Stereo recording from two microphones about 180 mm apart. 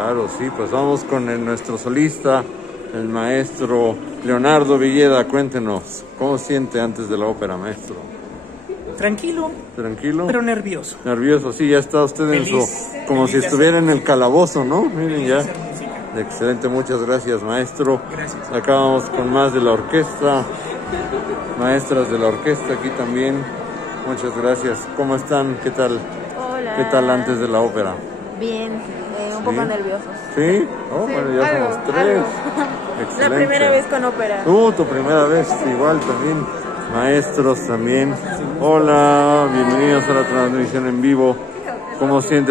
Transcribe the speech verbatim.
Claro, sí, pues vamos con el, nuestro solista, el maestro Leonardo Villeda. Cuéntenos, ¿cómo siente antes de la ópera, maestro? Tranquilo. Tranquilo. Pero nervioso. Nervioso, sí, ya está usted feliz, en su... Como si estuviera en el calabozo, ¿no? Miren ya. Excelente, muchas gracias, maestro. Gracias. Acá vamos con más de la orquesta. Maestras de la orquesta aquí también. Muchas gracias. ¿Cómo están? ¿Qué tal? Hola. ¿Qué tal antes de la ópera? Bien, eh, un ¿Sí? poco nerviosos. ¿Sí? Oh, sí, bueno, ya algo, somos tres. Excelente. La primera vez con ópera. Uh, tu primera vez, igual también. Maestros también. Hola, bienvenidos a la transmisión en vivo. ¿Cómo sientes?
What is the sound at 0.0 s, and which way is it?
A man's voice, 10° right (ahead or behind).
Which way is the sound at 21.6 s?
10° right (ahead or behind).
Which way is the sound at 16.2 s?
15° right (ahead or behind).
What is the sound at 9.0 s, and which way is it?
A man's voice, 10° right (ahead or behind).